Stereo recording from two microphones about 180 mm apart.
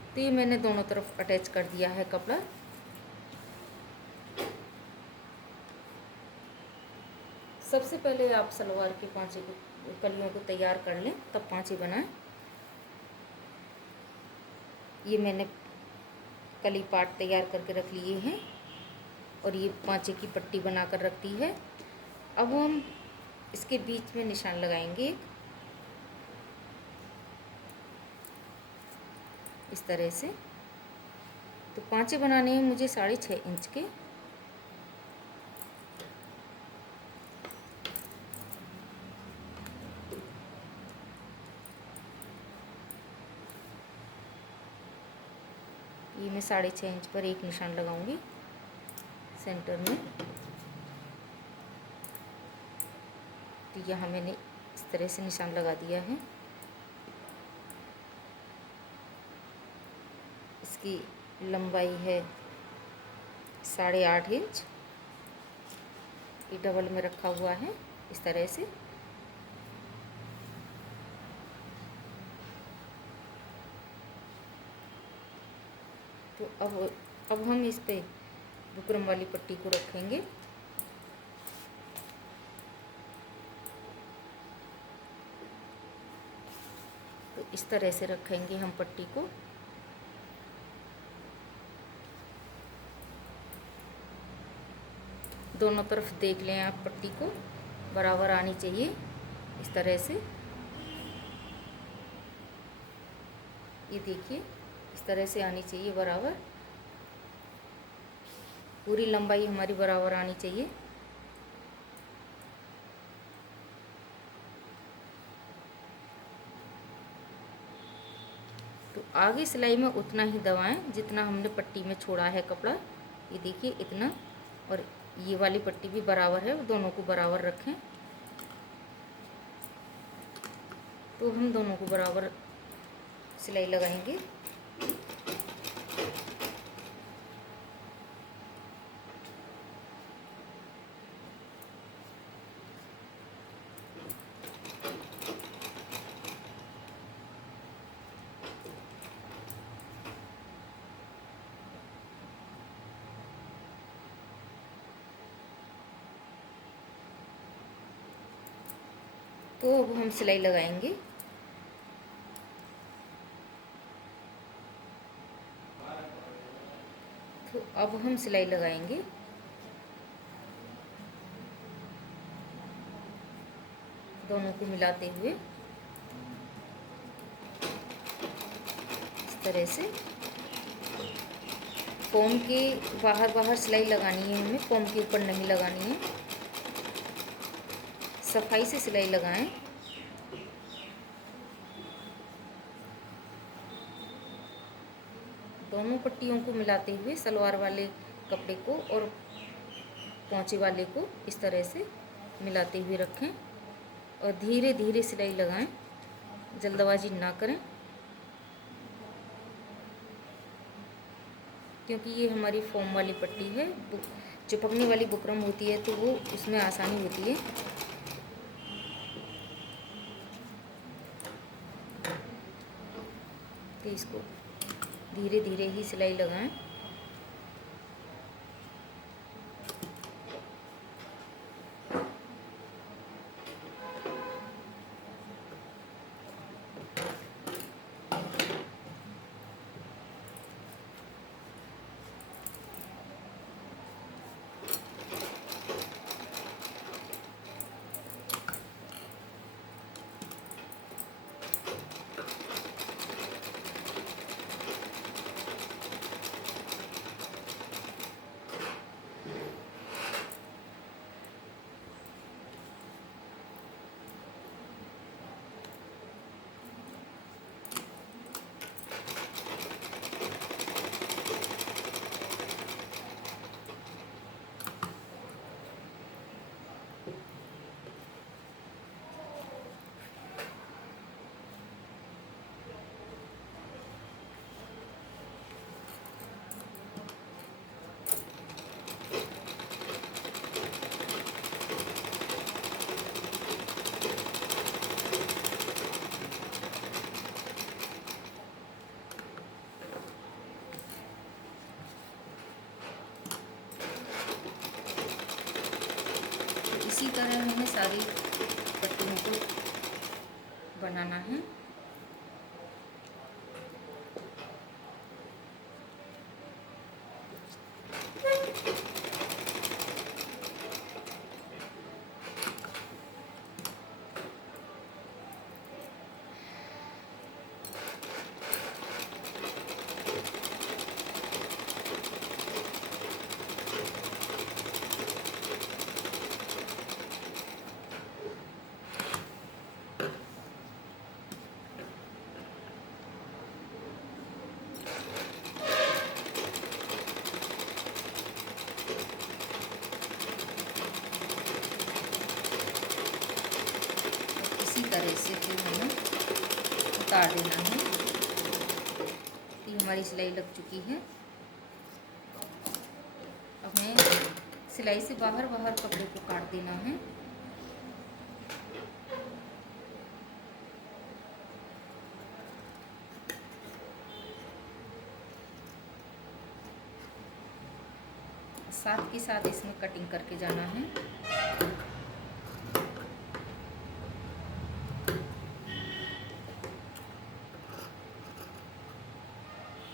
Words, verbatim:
तो ये मैंने दोनों तरफ अटैच कर दिया है कपड़ा। सबसे पहले आप सलवार के पाँचे को कलियों को तैयार कर लें, तब पाँचे बनाएं। ये मैंने कली पार्ट तैयार करके रख लिए हैं और ये पाँचे की पट्टी बनाकर रख दी है। अब हम इसके बीच में निशान लगाएंगे एक, इस तरह से। तो पाँचे बनाने हैं मुझे साढ़े छः इंच के। ये मैं साढ़े छः इंच पर एक निशान लगाऊंगी सेंटर में। तो यहाँ मैंने इस तरह से निशान लगा दिया है। इसकी लंबाई है साढ़े आठ इंच। ये डबल में रखा हुआ है इस तरह से। तो अब अब हम इस पे बुकरम वाली पट्टी को रखेंगे। तो इस तरह से रखेंगे हम पट्टी को। दोनों तरफ देख लें आप, पट्टी को बराबर आनी चाहिए इस तरह से। ये देखिए, इस तरह से आनी चाहिए बराबर। पूरी लंबाई हमारी बराबर आनी चाहिए। तो आगे सिलाई में उतना ही दबाएं जितना हमने पट्टी में छोड़ा है कपड़ा। ये देखिए इतना, और ये वाली पट्टी भी बराबर है, दोनों को बराबर रखें। तो हम दोनों को बराबर सिलाई लगाएंगे। तो अब हम सिलाई लगाएंगे। तो अब हम सिलाई लगाएंगे। दोनों को मिलाते हुए इस तरह से। कॉम के बाहर बाहर सिलाई लगानी है हमें, कॉम के ऊपर नहीं लगानी है। सफाई से सिलाई लगाएं। दोनों पट्टियों को मिलाते हुए सलवार वाले कपड़े को और पोंचे वाले को इस तरह से मिलाते हुए रखें और धीरे धीरे सिलाई लगाएं, जल्दबाजी ना करें। क्योंकि ये हमारी फोम वाली पट्टी है, चिपकने वाली बुकरम होती है तो वो उसमें आसानी होती है। तो इसको धीरे धीरे ही सिलाई लगाएं। इसी तरह हमें सारी पट्टियों को बनाना है। तरह से फिर हमें उतार देना है। ये हमारी सिलाई लग चुकी है। अब हमें सिलाई से बाहर बाहर कपड़े को काट देना है। साथ के साथ इसमें कटिंग करके जाना है।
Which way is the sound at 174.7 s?
60° left (ahead or behind).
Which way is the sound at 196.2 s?
65° left (ahead or behind).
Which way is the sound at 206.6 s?
65° left (ahead or behind).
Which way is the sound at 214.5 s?
55° left (ahead or behind).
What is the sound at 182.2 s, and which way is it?
A woman's voice, 55° left (ahead or behind).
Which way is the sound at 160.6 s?
60° left (ahead or behind).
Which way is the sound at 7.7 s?
65° left (ahead or behind).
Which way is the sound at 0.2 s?
65° left (ahead or behind).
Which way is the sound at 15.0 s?
45° left (ahead or behind).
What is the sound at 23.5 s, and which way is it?
A woman's voice, 60° left (ahead or behind).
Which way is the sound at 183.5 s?
55° left (ahead or behind).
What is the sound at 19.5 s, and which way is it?
Speech, 50° left (ahead or behind).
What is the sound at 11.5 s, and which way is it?
A woman's voice, 60° left (ahead or behind).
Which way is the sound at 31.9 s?
55° left (ahead or behind).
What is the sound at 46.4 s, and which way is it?
A woman's voice, 50° left (ahead or behind).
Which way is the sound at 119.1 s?
60° left (ahead or behind).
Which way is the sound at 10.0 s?
75° left (ahead or behind).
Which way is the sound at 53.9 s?
55° left (ahead or behind).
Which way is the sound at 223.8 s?
60° left (ahead or behind).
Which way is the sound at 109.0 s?
50° left (ahead or behind).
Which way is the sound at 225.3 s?
60° left (ahead or behind).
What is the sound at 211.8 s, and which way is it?
A woman's voice, 65° left (ahead or behind).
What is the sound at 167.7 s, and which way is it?
A woman's voice, 60° left (ahead or behind).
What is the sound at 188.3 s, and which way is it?
A woman's voice, 60° left (ahead or behind).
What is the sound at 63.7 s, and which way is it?
A woman's voice, 50° left (ahead or behind).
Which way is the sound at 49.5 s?
65° left (ahead or behind).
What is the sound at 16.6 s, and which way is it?
Speech, 50° left (ahead or behind).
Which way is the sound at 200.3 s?
65° left (ahead or behind).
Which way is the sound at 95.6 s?
60° left (ahead or behind).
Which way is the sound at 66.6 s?
55° left (ahead or behind).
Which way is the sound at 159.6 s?
55° left (ahead or behind).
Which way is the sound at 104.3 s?
55° left (ahead or behind).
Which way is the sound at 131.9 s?
65° left (ahead or behind).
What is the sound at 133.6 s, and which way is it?
A woman's voice, 55° left (ahead or behind).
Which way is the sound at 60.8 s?
50° left (ahead or behind).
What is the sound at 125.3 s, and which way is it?
A woman's voice, 60° left (ahead or behind).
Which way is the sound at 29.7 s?
60° left (ahead or behind).